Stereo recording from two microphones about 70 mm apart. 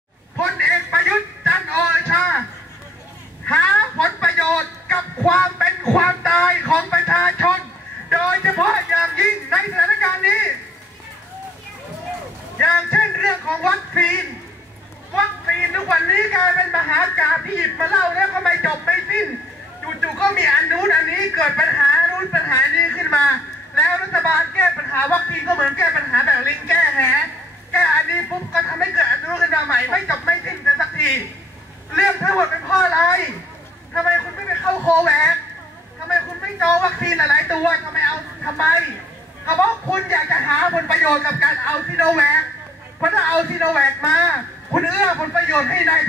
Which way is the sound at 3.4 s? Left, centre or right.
Centre.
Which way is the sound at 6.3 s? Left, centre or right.
Centre.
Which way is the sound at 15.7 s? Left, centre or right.
Centre.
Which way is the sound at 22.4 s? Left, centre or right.
Left.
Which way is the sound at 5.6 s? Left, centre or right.
Centre.